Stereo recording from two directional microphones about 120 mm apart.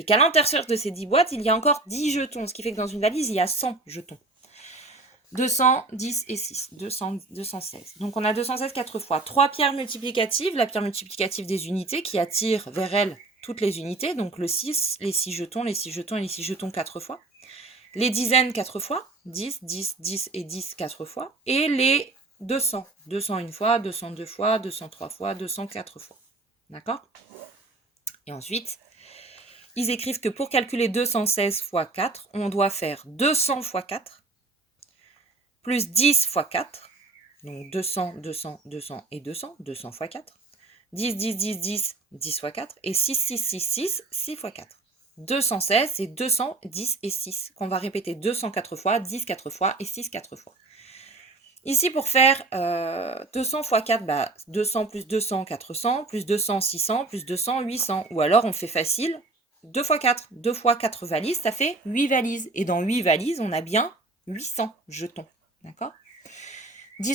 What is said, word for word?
Et qu'à l'intérieur de ces dix boîtes, il y a encore dix jetons, ce qui fait que dans une valise, il y a cent jetons. deux cents, dix et six, deux cents, deux cent seize. Donc on a deux cent seize quatre fois. Trois pierres multiplicatives, la pierre multiplicative des unités qui attire vers elle toutes les unités, donc le six, les six jetons, les six jetons et les six jetons quatre fois. Les dizaines quatre fois, dix, dix, dix et dix quatre fois. Et les deux cents, deux cents une fois, deux cent deux fois, deux cent trois fois, deux cent quatre fois. D'accord ? Et ensuite, ils écrivent que pour calculer deux cent seize fois quatre, on doit faire deux cents fois quatre, plus dix fois quatre, donc deux cents, deux cents, deux cents et deux cents, deux cents fois quatre, dix, dix, dix, dix, dix fois quatre, et six, six, six, six, six fois quatre. deux cent seize, c'est deux cents, dix et six, qu'on va répéter deux cent quatre fois, dix quatre fois et six quatre fois. Ici, pour faire euh, deux cents fois quatre, bah, deux cents plus deux cents, quatre cents, plus deux cents, six cents, plus deux cents, huit cents. Ou alors, on fait facile, deux fois quatre. deux fois quatre valises, ça fait huit valises. Et dans huit valises, on a bien huit cents jetons. D'accord ? dix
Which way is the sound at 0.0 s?
55° left (ahead or behind).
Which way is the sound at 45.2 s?
55° left (ahead or behind).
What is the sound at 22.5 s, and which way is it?
Speech, 55° left (ahead or behind).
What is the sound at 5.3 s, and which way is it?
Speech, 75° left (ahead or behind).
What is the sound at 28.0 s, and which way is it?
Speech, 60° left (ahead or behind).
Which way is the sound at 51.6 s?
60° left (ahead or behind).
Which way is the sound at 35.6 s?
60° left (ahead or behind).